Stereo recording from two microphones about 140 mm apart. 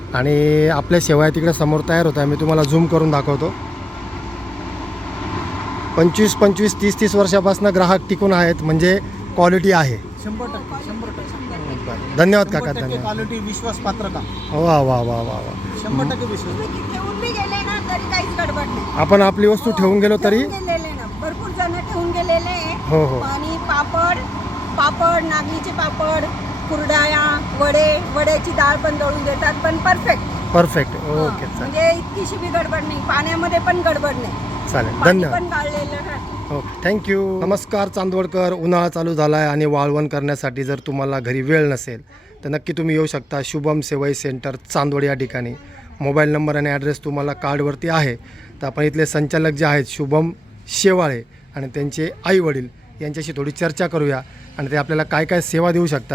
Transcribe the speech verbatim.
आणि आपल्या शेवया तिकडे समोर तयार होत आहे. मी तुम्हाला झूम करून दाखवतो. पंचवीस पंचवीस तीस तीस वर्षापासून ग्राहक टिकून आहेत, म्हणजे क्वालिटी आहे. शंभर टक्के शंभर टक्के धन्यवाद काका. धन्यवाद. क्वालिटी विश्वासपात्रता. वा वा वा वा वा शंभर टक्के विश्वास. आपण आपली वस्तू ठेवून गेलो तरी भरपूर जण ठेवून गेलेले. हो हो. आणि पापड पापड नागलीचे पापड, कुरडया, वडे, वड्याची डाळ पण दळून देतात, पण परफेक्ट परफेक्ट. ओके चालेल. म्हणजे इतकीशी बी गडबड नाही, पाण्यामध्ये पण गडबड नाही. चालेल धन्यवाद. पण गाळलेलं. Okay thank you. नमस्कार चांदवडकर. उन्हाळा चालू झाला आहे आणि वाळवण करण्यासाठी जर तुम्हाला घरी वेळ नसेल तर नक्की तुम्ही येऊ शकता शुभम सेवई सेंटर चांदवड या ठिकाणी. मोबाईल नंबर आणि ॲड्रेस तुम्हाला कार्डवरती आहे. तर आपण इथले संचालक जे आहेत शुभम शेवाळे आणि त्यांचे आई वडील यांच्याशी थोडी चर्चा करूया आणि ते आपल्याला काय काय सेवा देऊ शकतात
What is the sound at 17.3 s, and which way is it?
Vehicle, 10° left (ahead or behind).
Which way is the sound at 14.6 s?
Centre (ahead or behind).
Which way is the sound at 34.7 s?
10° left (ahead or behind).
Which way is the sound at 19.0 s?
15° left (ahead or behind).